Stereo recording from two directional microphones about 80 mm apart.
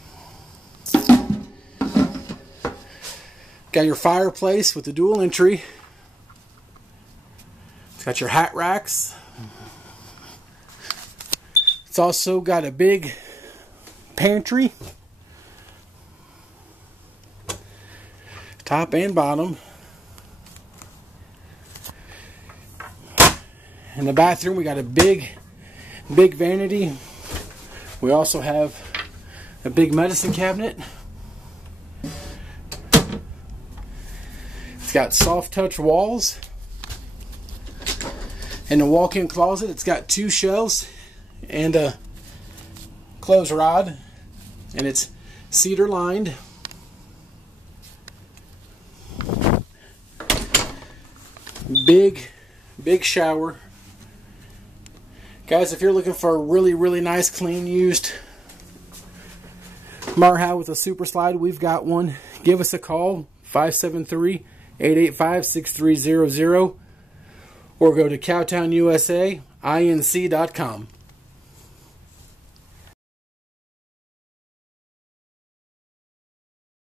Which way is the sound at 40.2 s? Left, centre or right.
Centre.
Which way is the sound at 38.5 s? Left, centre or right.
Centre.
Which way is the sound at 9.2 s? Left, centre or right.
Centre.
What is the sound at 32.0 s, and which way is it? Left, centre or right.
Music, centre.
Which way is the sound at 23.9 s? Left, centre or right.
Centre.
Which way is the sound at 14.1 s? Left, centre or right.
Right.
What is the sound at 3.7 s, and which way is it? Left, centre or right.
Speech, centre.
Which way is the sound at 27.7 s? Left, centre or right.
Centre.